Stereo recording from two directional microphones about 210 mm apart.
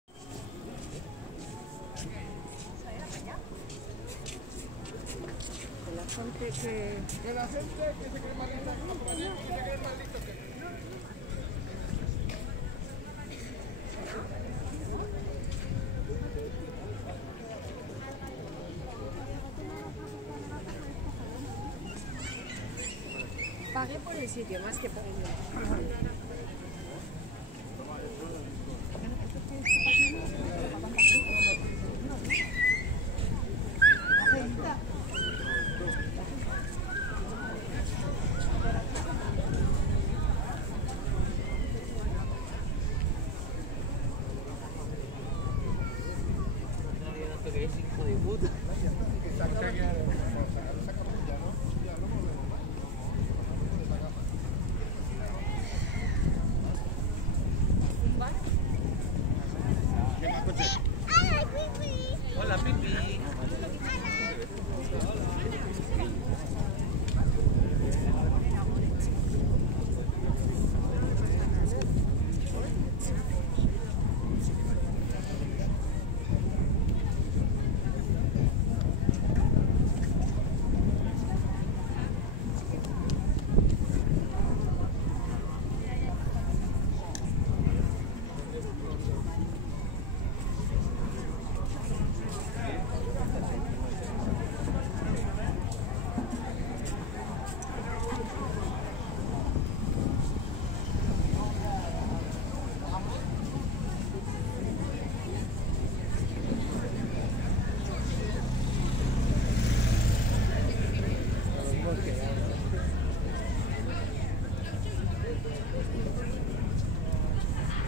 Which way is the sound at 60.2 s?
55° left (ahead or behind).